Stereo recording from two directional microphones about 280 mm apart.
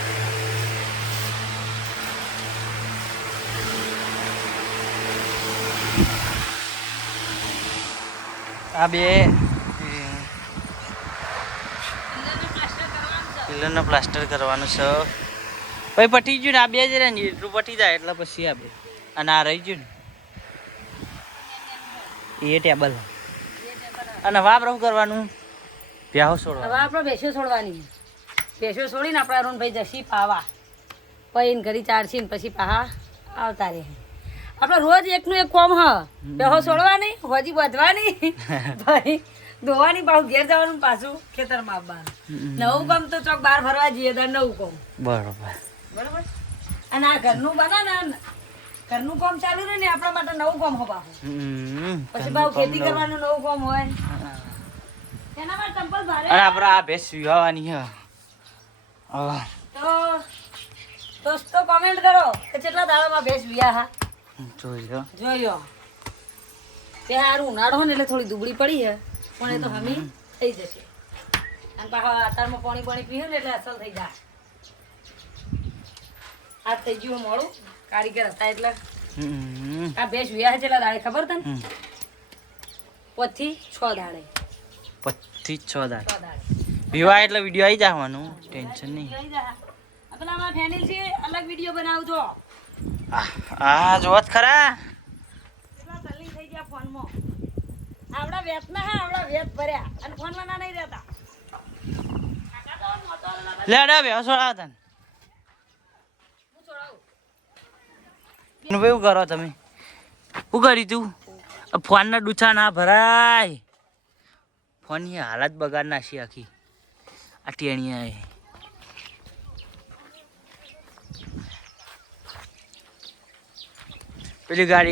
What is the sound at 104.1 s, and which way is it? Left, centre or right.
Speech, centre.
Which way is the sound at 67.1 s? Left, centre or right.
Centre.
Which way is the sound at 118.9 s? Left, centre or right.
Centre.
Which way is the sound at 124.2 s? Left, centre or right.
Centre.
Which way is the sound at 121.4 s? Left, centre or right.
Centre.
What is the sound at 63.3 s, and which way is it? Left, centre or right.
A woman's voice, centre.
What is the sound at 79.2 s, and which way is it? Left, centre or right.
A woman's voice, centre.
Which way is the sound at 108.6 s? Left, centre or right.
Centre.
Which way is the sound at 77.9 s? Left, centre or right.
Right.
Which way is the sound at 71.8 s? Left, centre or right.
Centre.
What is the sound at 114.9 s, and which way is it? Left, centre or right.
Speech, centre.